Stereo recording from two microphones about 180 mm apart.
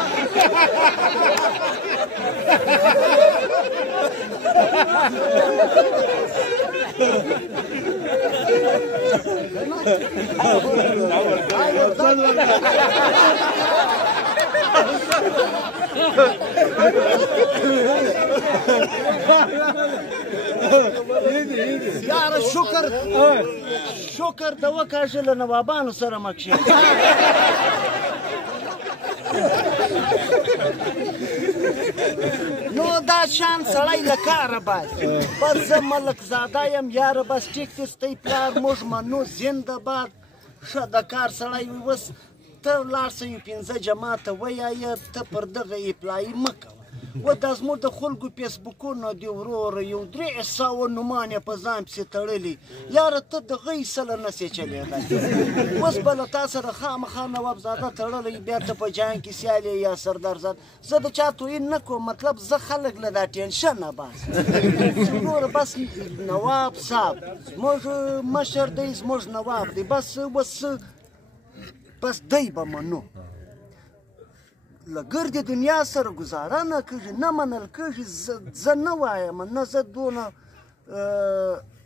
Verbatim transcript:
یاره شکر شکر ته وکړه له نوابانو سره مخ شي نو دا شان سړی له کاره باسي بس زه ملک زاده یم یاره بس ټیک دې ستی پلار موږ منو زنده باد ښه د کار سړی وي اوس ته لاړ شه یو پنځه جماعت ته ووایه ته پر دغه اپلایي مه کوه و دا زموږ د خلکو فیسبوکونه دي وروره یو درې سوه نومان یې په ځان پسې تړلي یاره ته د غۍ سله نسې چلېدلی اوس به له تا سره خامخا نوابزاده تړلی بیا ته په جهان کې سیال یې یا سردارزاده زه د چا توهین نه کوم مطلب زه خلک له دا ټینشن نه باسم وروره بس نواب صاحب زموږ مشر دی زموږ نواب دی بس اوس بس دی به منو له ګردې دنیا سره ګزاره نه کېږي نه منل کېږي زه نه وایم نه زه دونه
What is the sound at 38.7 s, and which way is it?
Speech, 5° left (ahead or behind).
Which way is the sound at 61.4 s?
Centre (ahead or behind).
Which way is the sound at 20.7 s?
45° right (ahead or behind).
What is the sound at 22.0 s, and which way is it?
A man's voice, 15° left (ahead or behind).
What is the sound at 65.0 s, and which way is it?
Speech, centre (ahead or behind).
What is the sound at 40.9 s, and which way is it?
Speech, 5° left (ahead or behind).